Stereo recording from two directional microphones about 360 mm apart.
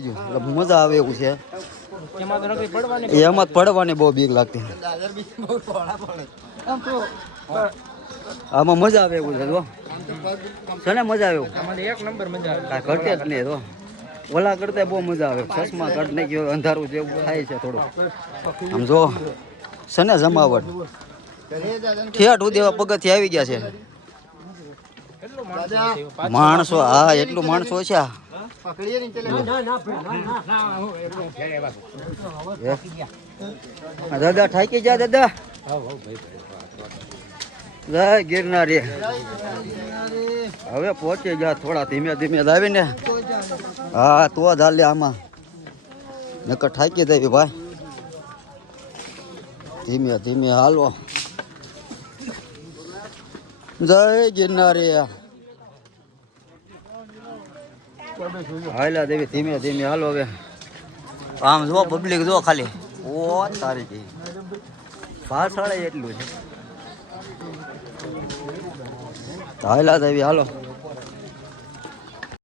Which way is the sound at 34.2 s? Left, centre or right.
Centre.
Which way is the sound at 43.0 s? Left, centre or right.
Left.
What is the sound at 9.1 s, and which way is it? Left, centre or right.
Speech, centre.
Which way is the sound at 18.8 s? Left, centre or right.
Centre.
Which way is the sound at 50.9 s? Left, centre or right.
Centre.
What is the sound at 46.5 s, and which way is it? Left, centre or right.
A man's voice, centre.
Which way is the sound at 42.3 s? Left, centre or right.
Centre.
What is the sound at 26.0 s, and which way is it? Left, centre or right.
Speech, centre.